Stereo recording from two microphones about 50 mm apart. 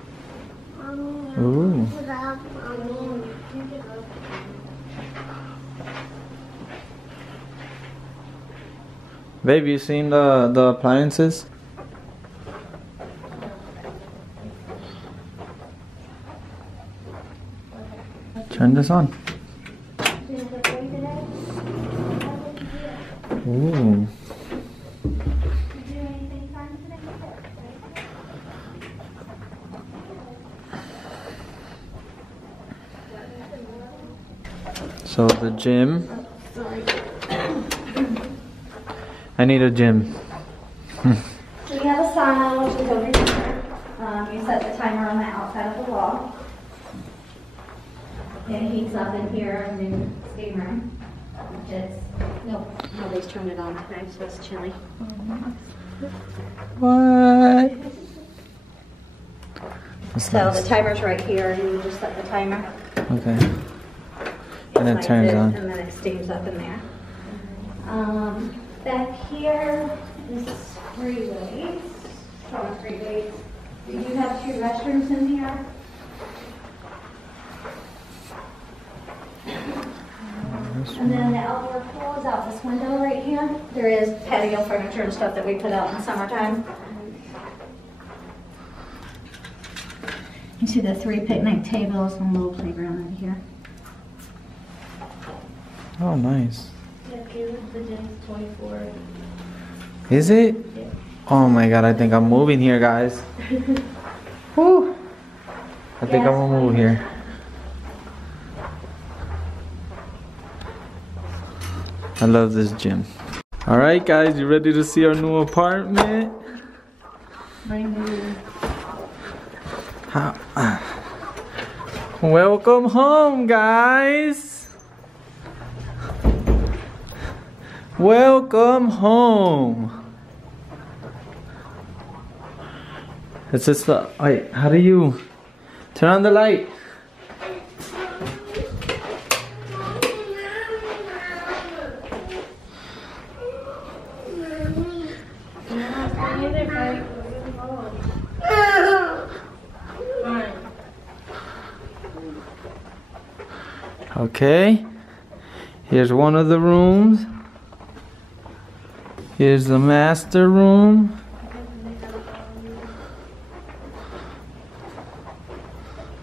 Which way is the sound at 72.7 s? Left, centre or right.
Centre.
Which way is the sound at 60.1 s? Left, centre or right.
Centre.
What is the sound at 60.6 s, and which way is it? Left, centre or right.
A woman's voice, centre.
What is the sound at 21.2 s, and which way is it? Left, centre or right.
Vehicle, centre.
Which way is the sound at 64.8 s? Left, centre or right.
Centre.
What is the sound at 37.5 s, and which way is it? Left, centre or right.
Bird, centre.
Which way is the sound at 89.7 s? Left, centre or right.
Centre.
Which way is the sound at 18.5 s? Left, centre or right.
Centre.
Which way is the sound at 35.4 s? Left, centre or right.
Centre.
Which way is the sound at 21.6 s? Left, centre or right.
Centre.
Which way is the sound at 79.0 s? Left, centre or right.
Centre.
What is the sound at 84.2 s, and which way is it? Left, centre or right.
A woman's voice, centre.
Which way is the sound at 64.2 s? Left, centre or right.
Centre.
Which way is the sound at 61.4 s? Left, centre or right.
Centre.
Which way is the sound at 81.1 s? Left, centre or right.
Centre.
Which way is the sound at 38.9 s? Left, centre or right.
Centre.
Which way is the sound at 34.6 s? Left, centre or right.
Centre.